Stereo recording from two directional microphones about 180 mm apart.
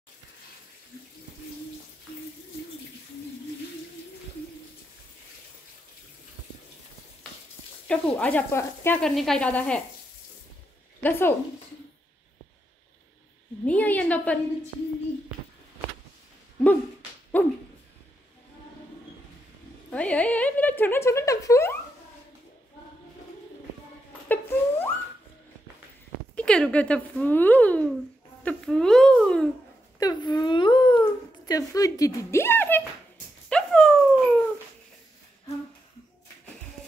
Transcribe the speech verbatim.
टफू, आज आपका क्या करने का इरादा है? दसो। नहीं आई अंदर पर। बुम बुम। आए आए आए मेरा छोटा छोटा टप्पू टप्पू क्या करोगे? टप्पू टप्पू टप्पू टप्पू दीदी आ गए। टप्पू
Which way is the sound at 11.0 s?
10° left (ahead or behind).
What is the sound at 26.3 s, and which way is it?
Speech, 5° left (ahead or behind).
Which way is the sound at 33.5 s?
5° left (ahead or behind).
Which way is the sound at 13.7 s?
10° left (ahead or behind).